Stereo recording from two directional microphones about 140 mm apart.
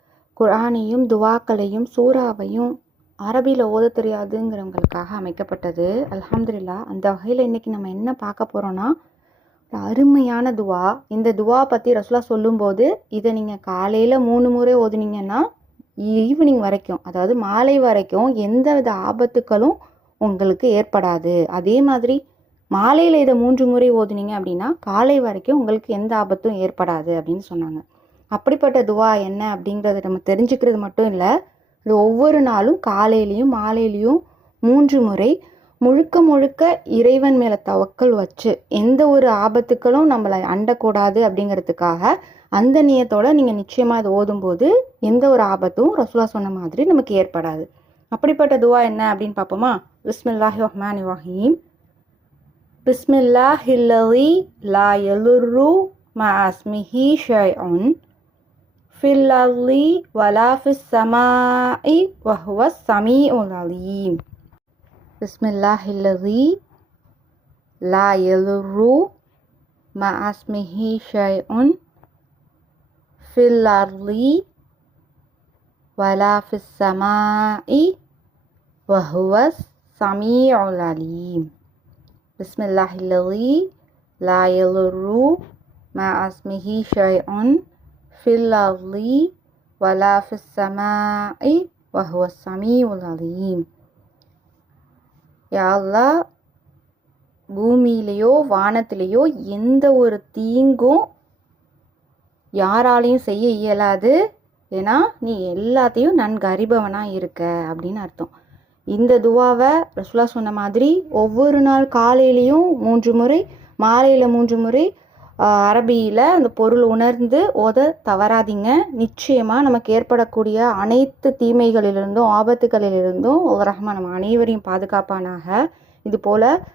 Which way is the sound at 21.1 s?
40° right (ahead or behind).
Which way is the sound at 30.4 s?
35° right (ahead or behind).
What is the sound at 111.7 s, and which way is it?
Speech, 10° right (ahead or behind).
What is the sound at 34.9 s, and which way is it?
Speech, 30° right (ahead or behind).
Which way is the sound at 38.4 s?
10° right (ahead or behind).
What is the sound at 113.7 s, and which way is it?
Speech, 40° right (ahead or behind).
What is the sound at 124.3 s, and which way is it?
Speech, 35° right (ahead or behind).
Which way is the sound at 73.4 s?
5° right (ahead or behind).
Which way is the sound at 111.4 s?
30° right (ahead or behind).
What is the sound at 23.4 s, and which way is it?
A woman's voice, 10° left (ahead or behind).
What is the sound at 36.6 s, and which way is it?
Speech, 5° right (ahead or behind).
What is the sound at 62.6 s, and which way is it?
A woman's voice, 20° right (ahead or behind).